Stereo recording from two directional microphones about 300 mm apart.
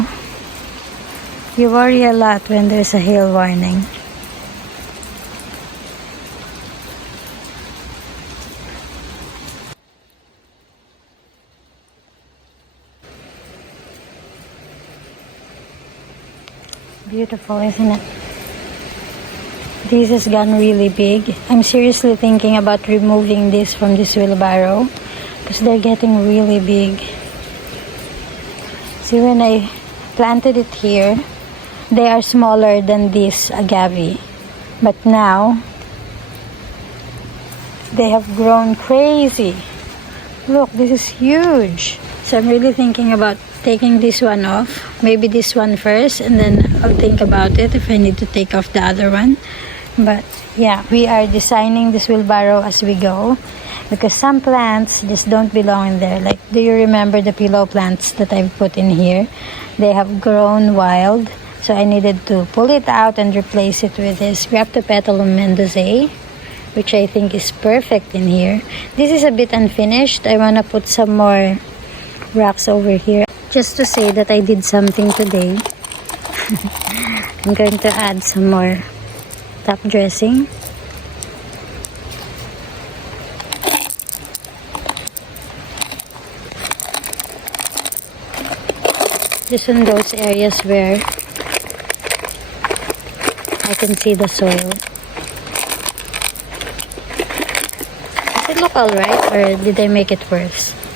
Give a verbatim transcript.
You worry a lot when there's a hail warning. Beautiful, isn't it? This has gotten really big. I'm seriously thinking about removing this from this wheelbarrow because they're getting really big. See, when I planted it here, they are smaller than this agave, but now they have grown crazy. Look, this is huge. So I'm really thinking about taking this one off, maybe this one first, and then I'll think about it if I need to take off the other one. But yeah, we are designing this wheelbarrow as we go because some plants just don't belong in there. Like, do you remember the pillow plants that I've put in here? They have grown wild, so I needed to pull it out and replace it with this Graptopetalum mendozae, which I think is perfect in here. This is a bit unfinished. I want to put some more rocks over here just to say that I did something today. I'm going to add some more top dressing. Just in those areas where I can see the soil. Does it look alright, or did I make it worse?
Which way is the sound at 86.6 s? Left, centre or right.
Centre.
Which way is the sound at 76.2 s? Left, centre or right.
Centre.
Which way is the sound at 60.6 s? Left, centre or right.
Centre.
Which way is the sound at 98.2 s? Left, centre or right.
Centre.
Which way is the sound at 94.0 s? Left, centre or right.
Centre.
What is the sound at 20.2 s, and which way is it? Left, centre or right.
A woman's voice, centre.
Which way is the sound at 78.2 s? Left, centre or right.
Centre.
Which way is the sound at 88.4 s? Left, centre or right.
Centre.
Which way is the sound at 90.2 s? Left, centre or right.
Centre.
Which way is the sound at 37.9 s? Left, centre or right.
Centre.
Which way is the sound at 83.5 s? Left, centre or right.
Centre.